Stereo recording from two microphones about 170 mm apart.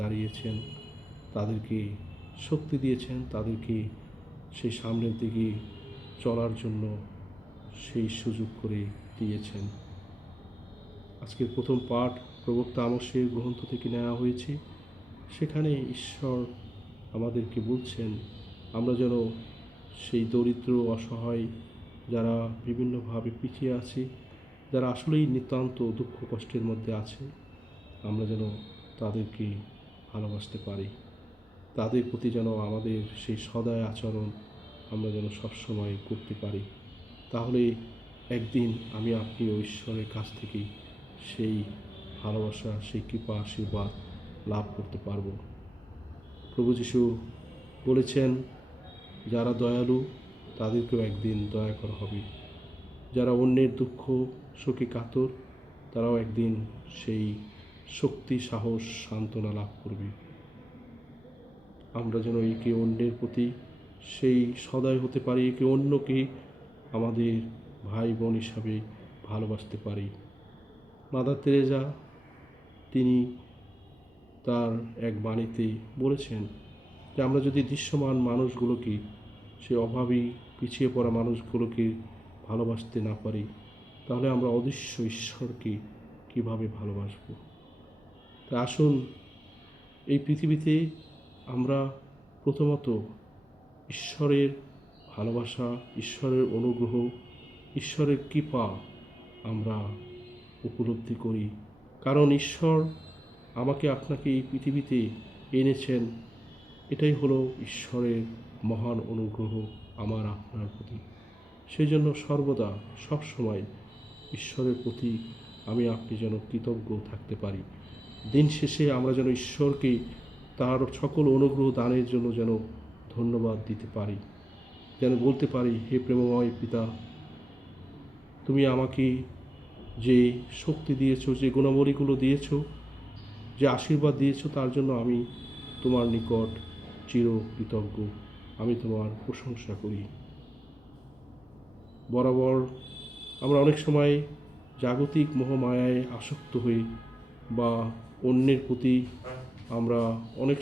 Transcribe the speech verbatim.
দাঁড়িয়েছেন, তাদেরকে শক্তি দিয়েছেন, তাদেরকে সেই সামনের দিকে চলার জন্য সেই সুযোগ করে দিয়েছেন। আজকের প্রথম পাঠ প্রবক্তা আমোসের গ্রন্থ থেকে নেওয়া হয়েছে। সেখানে ঈশ্বর আমাদেরকে বলছেন আমরা যেন সেই দরিদ্র, অসহায়, যারা বিভিন্নভাবে পিছিয়ে আছে, যারা আসলেই নিতান্ত দুঃখ কষ্টের মধ্যে আছে, আমরা যেন তাদেরকে ভালোবাসতে পারি, তাদের প্রতি যেন আমাদের সেই সদয় আচরণ আমরা যেন সবসময় করতে পারি। তাহলে একদিন আমি আপনি ও ঈশ্বরের কাছ থেকে সেই ভালোবাসা, সেই কৃপা, আশীর্বাদ লাভ করতে পারব। প্রভু যীশু বলেছেন যারা দয়ালু তাদেরকেও একদিন দয়া করা হবে, যারা অন্যের দুঃখ শোকে কাতর তারাও একদিন সেই শক্তি, সাহস, সান্ত্বনা লাভ করবে। আমরা যেন একে অন্যের প্রতি সেই সদয় হতে পারি, একে অন্যকে আমাদের ভাই বোন হিসাবে ভালোবাসতে পারি। মাদার তেরেসা তিনি তার এক বাণীতে বলেছেন যে আমরা যদি দৃশ্যমান মানুষগুলোকে, সেই অভাবী পিছিয়ে পড়া মানুষগুলোকে ভালোবাসতে না পারি, তাহলে আমরা অদৃশ্য ঈশ্বরকে কীভাবে ভালোবাসব? তাই আসুন এই পৃথিবীতে আমরা প্রথমত ঈশ্বরের ভালোবাসা, ঈশ্বরের অনুগ্রহ, ঈশ্বরের কৃপা আমরা উপলব্ধি করি। কারণ ঈশ্বর আমাকে আপনাকে এই পৃথিবীতে এনেছেন, এটাই হলো ঈশ্বরের মহান অনুগ্রহ আমার আপনার প্রতি। সেই জন্য সর্বদা সবসময় ঈশ্বরের প্রতি আমি আপনি যেন কৃতজ্ঞ থাকতে পারি। দিন শেষে আমরা যেন ঈশ্বরকে তার সকল অনুগ্রহ দানের জন্য যেন ধন্যবাদ দিতে পারি, যেন বলতে পারি হে প্রেমময় পিতা, তুমি আমাকে যে শক্তি দিয়েছো, যে গুণাবলীগুলো দিয়েছো, যে আশীর্বাদ দিয়েছো, তার জন্য আমি তোমার নিকট চির কৃতজ্ঞ। আমি তোমার প্রশংসা করি। বরাবর আমরা অনেক সময় জাগতিক মোহমায়ায় আসক্ত হই বা অন্যের প্রতি আমরা অনেক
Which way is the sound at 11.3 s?
5° left (ahead or behind).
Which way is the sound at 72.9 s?
5° left (ahead or behind).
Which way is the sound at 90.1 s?
5° left (ahead or behind).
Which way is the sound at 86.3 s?
5° left (ahead or behind).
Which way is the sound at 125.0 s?
5° left (ahead or behind).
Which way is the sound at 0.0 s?
5° left (ahead or behind).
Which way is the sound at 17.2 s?
5° left (ahead or behind).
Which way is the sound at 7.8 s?
10° left (ahead or behind).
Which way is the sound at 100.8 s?
5° left (ahead or behind).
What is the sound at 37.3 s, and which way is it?
A man's voice, 5° left (ahead or behind).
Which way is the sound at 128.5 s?
5° left (ahead or behind).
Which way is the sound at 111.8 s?
5° left (ahead or behind).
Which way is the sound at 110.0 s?
5° left (ahead or behind).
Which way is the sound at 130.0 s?
5° left (ahead or behind).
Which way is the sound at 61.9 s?
5° left (ahead or behind).